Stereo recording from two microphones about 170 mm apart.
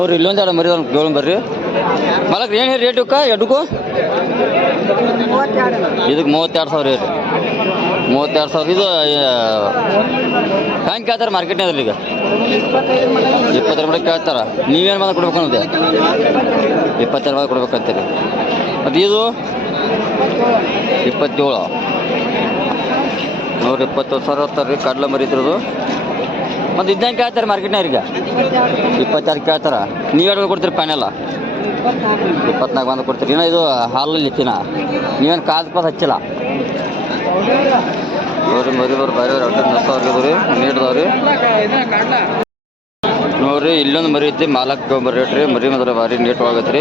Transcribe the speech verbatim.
ಅವ್ರು ಇಲ್ಲೊಂದು ಎರಡು ಮರಿ ಕೇಳೋಣ ಬರ್ರಿ. ಮಲಕ್ ಏನು ಹೇಳಿ ರೇಟಕ್ಕ ಎಡ್ಡಕ್ಕೂ? ಇದಕ್ಕೆ ಮೂವತ್ತೆರಡು ಸಾವಿರ ರೀ. ಮೂವತ್ತೆರಡು ಸಾವಿರ. ಇದು ಹೆಂಗೆ ಕೇಳ್ತಾರೆ ಮಾರ್ಕೆಟ್ನಾಗಲ್ಲಿ ಈಗ? ಇಪ್ಪತ್ತೆರಡು ಮಟ್ಟ ಕೇಳ್ತಾರ. ನೀವೇನು ಮಾತ್ರ ಕೊಡ್ಬೇಕು ಅನ್ನೋದೆ? ಇಪ್ಪತ್ತೆರಡು ಮಾತ್ರ ಕೊಡ್ಬೇಕಂತೀರಿ. ಮತ್ತು ಇದು ಇಪ್ಪತ್ತೇಳು ನೂರ ಇಪ್ಪತ್ತೇಳು ಸಾವಿರ ಹೋಗ್ತಾರೆ ರೀ ಕಡ್ಲ ಮರಿ ಇದ್ರದ್ದು. ಮತ್ತು ಇದ್ದಂಗೆ ಕೇಳ್ತಾರೆ ಮಾರ್ಕೆಟ್ನಾಗ ಇಪ್ಪತ್ತೆರಡು ಕೇಳ್ತಾರ. ನೀವು ಎರಡು ಕೊಡ್ತೀರಿ ಫೈನಲ್ಲ? ಇಪ್ಪತ್ನಾಲ್ಕು ಬಂದು ಕೊಡ್ತೀರಿ. ಇನ್ನೂ ಇದು ಹಾಲಲ್ಲಿ ಇತ್ತಿನ ನೀವೇನು ಕಾದು ಪಾದ ಹಚ್ಚಿಲ್ಲ ನೋಡ್ರಿ. ಮರಿ ಬರು ಬೇರೆ ಎರಡು ಸಾವಿರ ರೀ ನೀಡ್ದವ್ರಿ ನೋಡ್ರಿ. ಇಲ್ಲೊಂದು ಮರಿ ಐತಿ ಮಾಲಕ್ ರೇಟ್ ರೀ. ಮರಿ ಮಾತ್ರ ಭಾರಿ ನೀಟ್ ಆಗತ್ತೆ ರೀ.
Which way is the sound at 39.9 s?
5° right (ahead or behind).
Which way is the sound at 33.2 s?
20° right (ahead or behind).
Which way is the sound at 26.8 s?
Centre (ahead or behind).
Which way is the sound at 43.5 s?
5° right (ahead or behind).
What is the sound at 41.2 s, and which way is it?
Speech, 65° right (ahead or behind).